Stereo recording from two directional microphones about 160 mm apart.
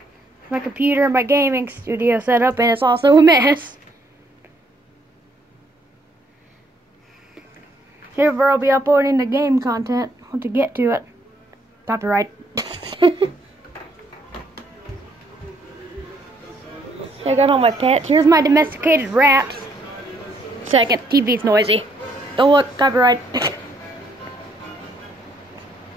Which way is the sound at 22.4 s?
30° right (ahead or behind).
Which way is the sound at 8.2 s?
15° right (ahead or behind).